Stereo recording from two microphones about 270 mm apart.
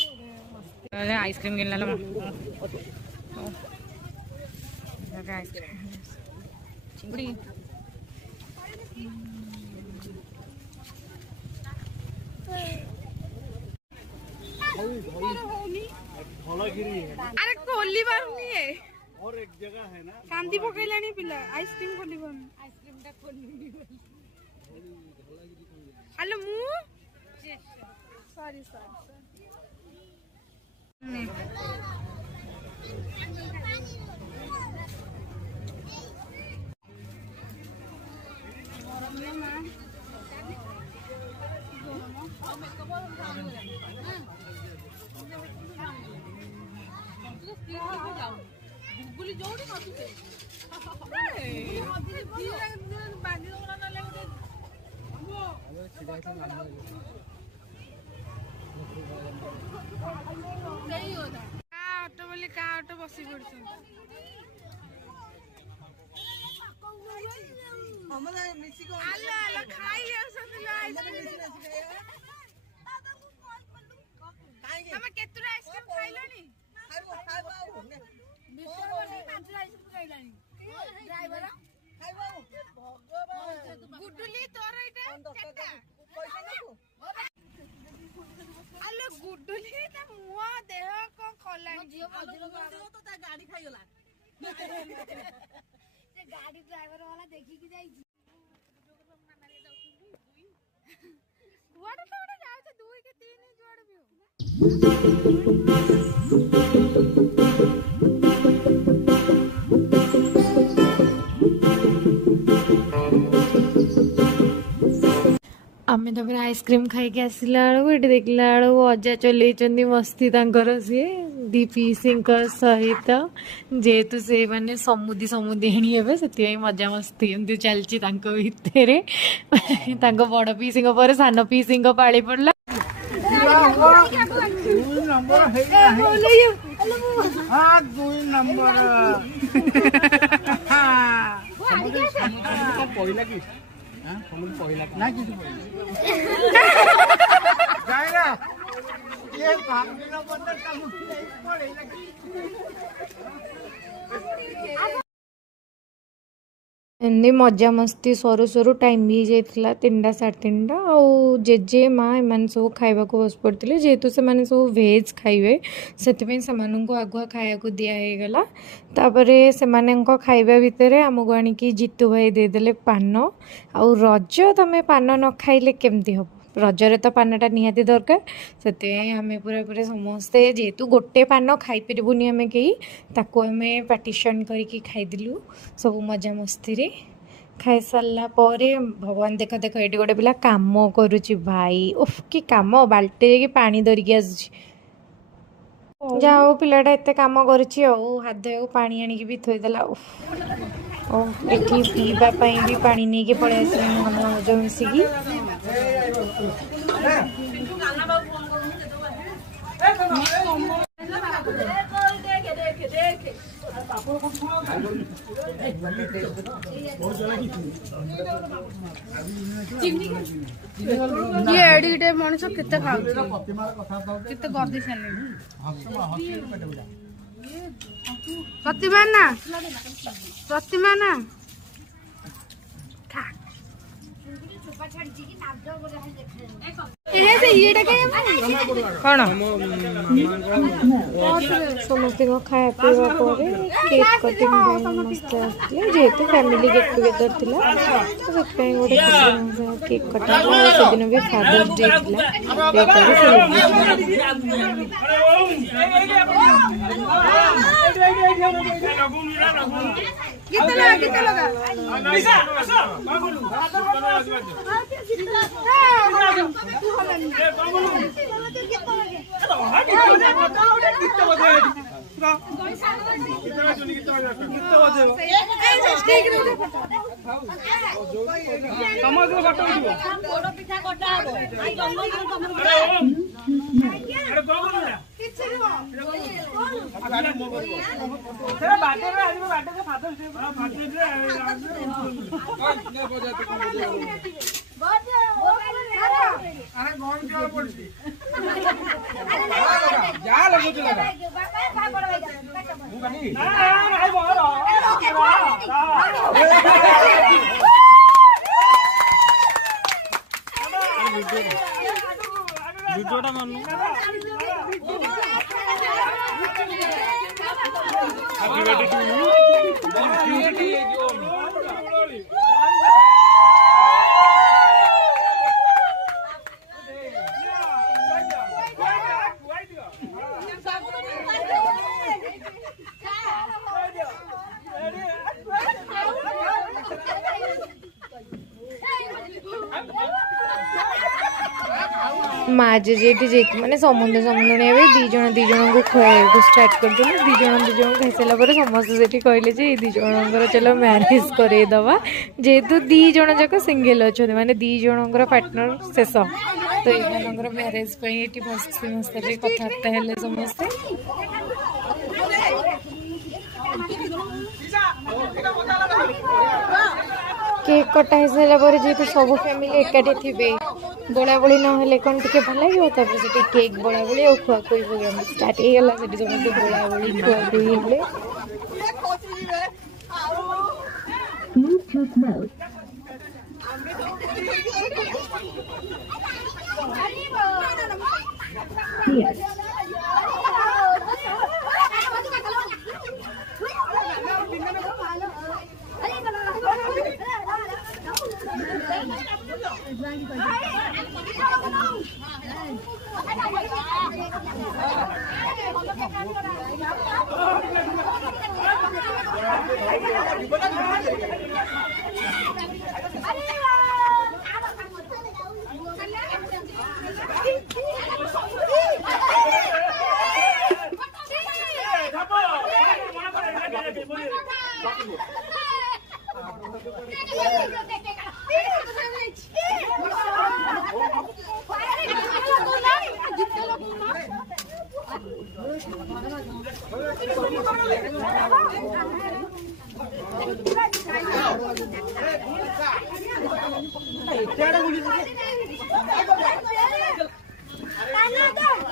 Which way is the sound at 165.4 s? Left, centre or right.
Right.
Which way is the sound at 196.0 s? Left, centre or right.
Right.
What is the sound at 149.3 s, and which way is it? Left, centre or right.
Speech, centre.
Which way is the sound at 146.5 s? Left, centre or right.
Centre.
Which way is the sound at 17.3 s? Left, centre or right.
Centre.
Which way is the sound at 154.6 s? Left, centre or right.
Centre.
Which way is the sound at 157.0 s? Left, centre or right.
Right.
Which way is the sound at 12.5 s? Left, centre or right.
Centre.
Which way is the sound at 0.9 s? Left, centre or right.
Centre.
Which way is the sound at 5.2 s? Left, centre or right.
Centre.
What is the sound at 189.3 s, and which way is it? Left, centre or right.
Speech, right.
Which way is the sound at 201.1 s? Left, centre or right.
Right.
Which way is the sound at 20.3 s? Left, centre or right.
Centre.